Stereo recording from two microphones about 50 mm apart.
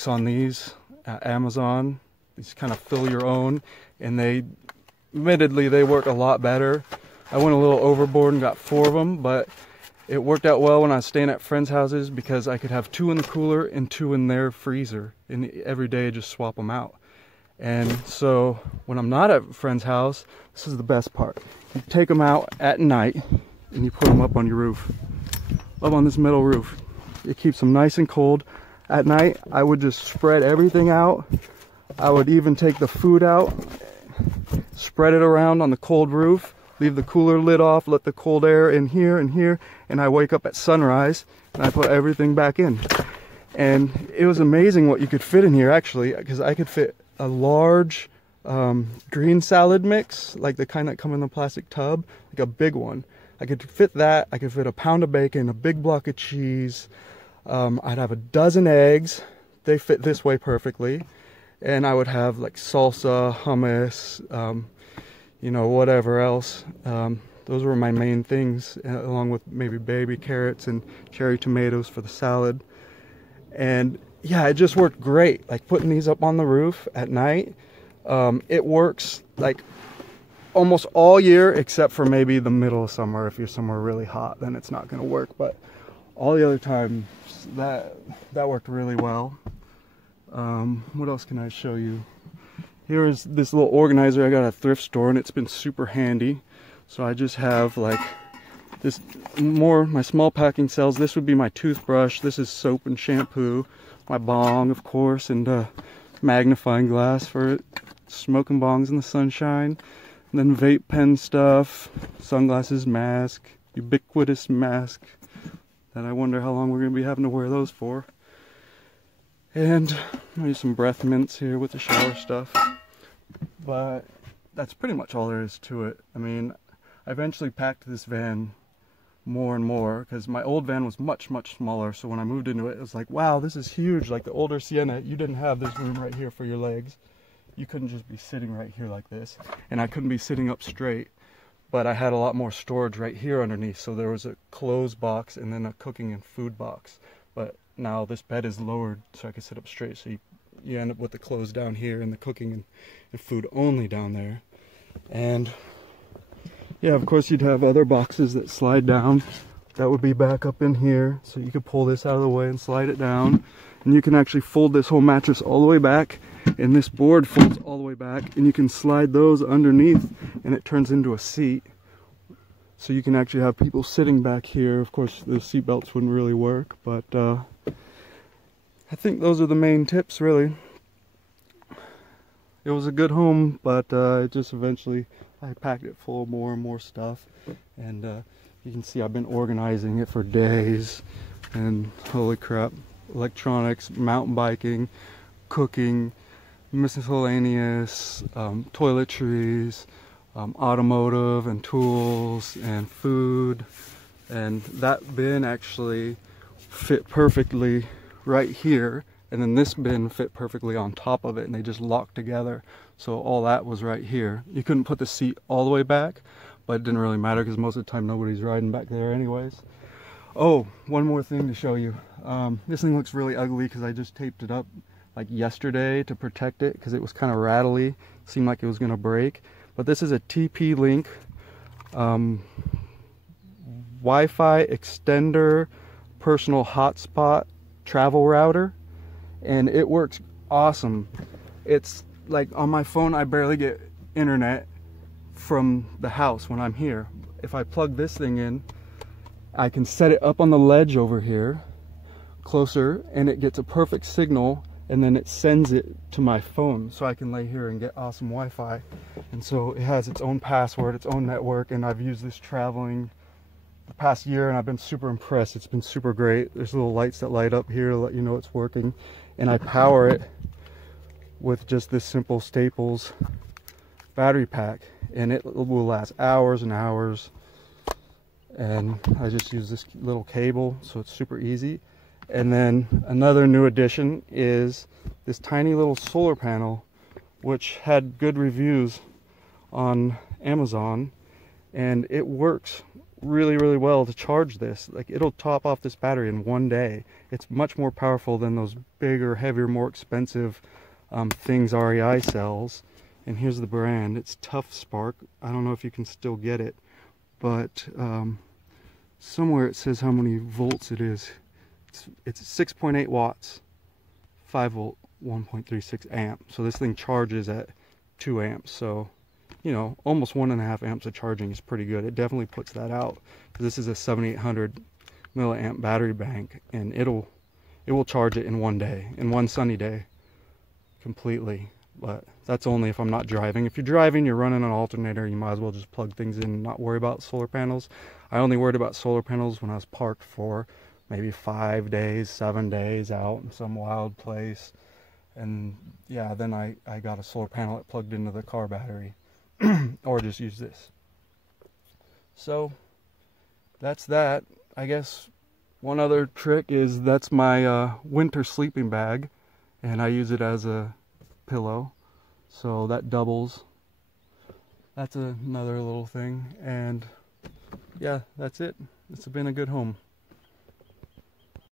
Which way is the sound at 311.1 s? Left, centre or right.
Centre.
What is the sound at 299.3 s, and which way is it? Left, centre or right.
Speech, right.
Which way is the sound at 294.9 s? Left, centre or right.
Right.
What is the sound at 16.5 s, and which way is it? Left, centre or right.
Speech, centre.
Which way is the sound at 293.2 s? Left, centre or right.
Right.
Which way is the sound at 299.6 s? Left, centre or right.
Centre.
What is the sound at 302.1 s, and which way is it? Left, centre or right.
Speech, right.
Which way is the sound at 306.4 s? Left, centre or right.
Centre.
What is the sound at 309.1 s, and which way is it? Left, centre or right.
Speech, centre.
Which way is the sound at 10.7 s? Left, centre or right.
Centre.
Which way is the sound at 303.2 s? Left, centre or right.
Centre.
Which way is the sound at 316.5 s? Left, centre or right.
Centre.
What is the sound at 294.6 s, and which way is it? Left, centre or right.
Speech, right.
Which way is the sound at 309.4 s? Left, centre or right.
Centre.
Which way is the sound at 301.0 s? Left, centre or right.
Right.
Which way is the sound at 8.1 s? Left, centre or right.
Centre.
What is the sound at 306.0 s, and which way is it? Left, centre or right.
Speech, centre.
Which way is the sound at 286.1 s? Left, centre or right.
Right.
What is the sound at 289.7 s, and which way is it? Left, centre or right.
Speech, centre.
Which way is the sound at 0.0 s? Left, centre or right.
Centre.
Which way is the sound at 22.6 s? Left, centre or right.
Centre.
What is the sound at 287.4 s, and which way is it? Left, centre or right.
Speech, right.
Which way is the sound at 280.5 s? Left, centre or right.
Right.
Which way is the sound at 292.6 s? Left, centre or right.
Right.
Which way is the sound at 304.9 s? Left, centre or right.
Centre.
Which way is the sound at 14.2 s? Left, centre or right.
Centre.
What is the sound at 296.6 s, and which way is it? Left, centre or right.
Speech, right.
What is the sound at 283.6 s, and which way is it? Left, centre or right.
Speech, right.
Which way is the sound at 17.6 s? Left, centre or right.
Centre.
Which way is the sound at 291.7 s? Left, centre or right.
Right.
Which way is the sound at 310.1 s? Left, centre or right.
Centre.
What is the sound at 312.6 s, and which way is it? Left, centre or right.
Speech, centre.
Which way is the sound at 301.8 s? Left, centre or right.
Right.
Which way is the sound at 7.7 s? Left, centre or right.
Centre.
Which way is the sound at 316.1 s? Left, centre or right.
Centre.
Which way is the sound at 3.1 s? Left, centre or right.
Centre.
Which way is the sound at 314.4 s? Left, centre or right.
Centre.